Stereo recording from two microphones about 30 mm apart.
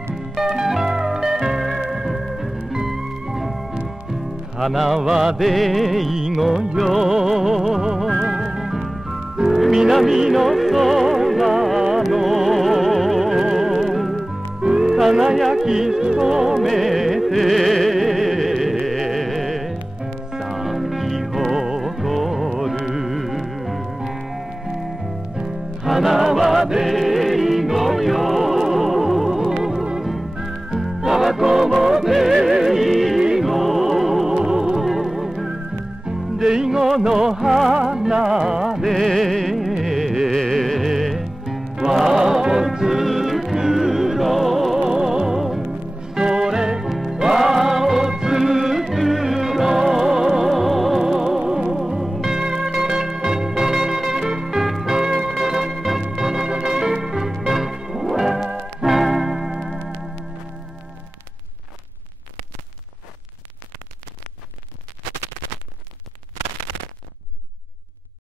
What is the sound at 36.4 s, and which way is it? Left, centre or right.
Music, centre.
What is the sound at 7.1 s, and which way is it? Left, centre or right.
Music, centre.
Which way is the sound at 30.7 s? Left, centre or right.
Centre.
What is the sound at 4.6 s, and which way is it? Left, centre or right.
Music, centre.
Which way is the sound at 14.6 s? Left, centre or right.
Right.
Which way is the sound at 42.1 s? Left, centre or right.
Centre.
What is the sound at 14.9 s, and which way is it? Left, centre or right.
Music, centre.